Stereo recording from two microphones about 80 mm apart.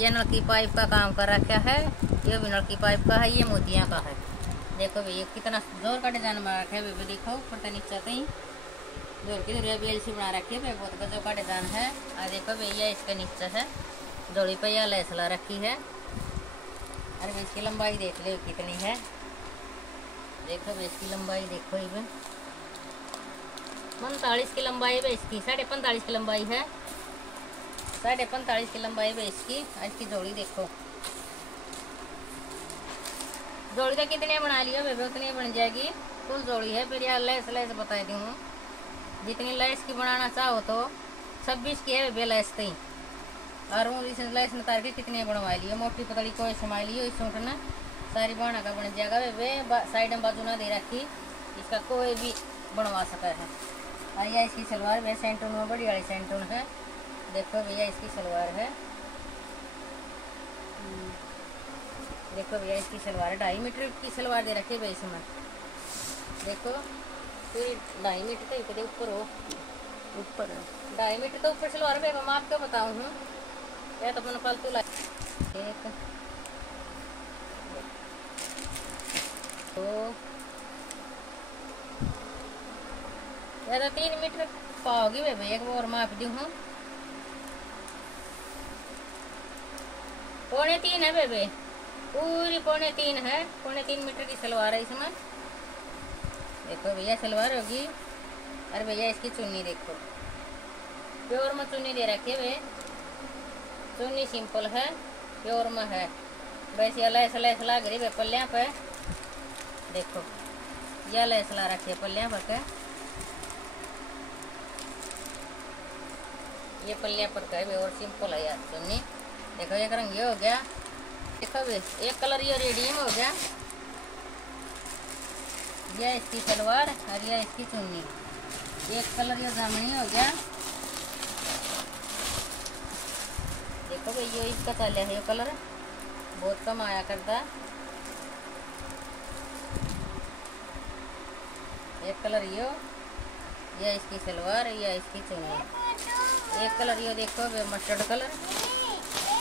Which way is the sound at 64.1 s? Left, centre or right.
Left.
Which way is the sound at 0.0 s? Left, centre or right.
Left.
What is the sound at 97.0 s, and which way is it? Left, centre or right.
Speech, centre.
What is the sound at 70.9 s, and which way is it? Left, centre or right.
A woman's voice, left.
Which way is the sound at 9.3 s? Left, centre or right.
Left.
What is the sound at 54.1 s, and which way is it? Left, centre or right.
Speech, left.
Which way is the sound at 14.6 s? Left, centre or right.
Centre.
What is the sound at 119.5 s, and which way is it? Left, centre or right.
Speech, centre.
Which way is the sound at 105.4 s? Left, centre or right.
Centre.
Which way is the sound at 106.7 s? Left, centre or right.
Left.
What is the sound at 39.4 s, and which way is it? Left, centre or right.
Speech, centre.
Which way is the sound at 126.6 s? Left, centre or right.
Left.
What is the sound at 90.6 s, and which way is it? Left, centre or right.
A woman's voice, centre.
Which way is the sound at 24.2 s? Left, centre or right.
Centre.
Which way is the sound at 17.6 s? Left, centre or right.
Left.